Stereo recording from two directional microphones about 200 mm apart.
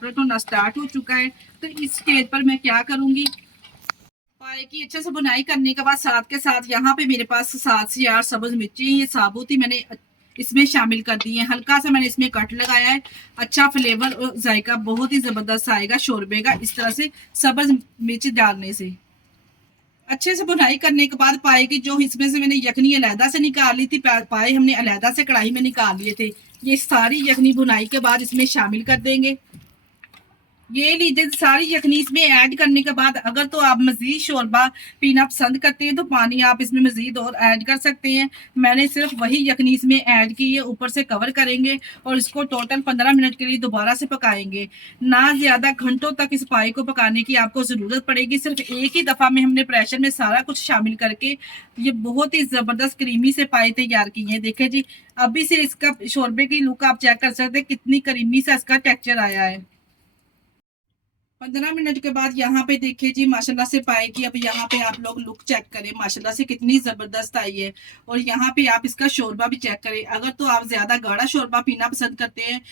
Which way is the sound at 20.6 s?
25° right (ahead or behind).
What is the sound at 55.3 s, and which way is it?
Speech, 10° right (ahead or behind).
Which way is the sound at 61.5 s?
45° right (ahead or behind).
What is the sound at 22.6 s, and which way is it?
Speech, 25° right (ahead or behind).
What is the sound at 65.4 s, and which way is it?
Speech, 45° right (ahead or behind).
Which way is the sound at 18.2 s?
15° right (ahead or behind).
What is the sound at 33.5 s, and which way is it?
Speech, 5° right (ahead or behind).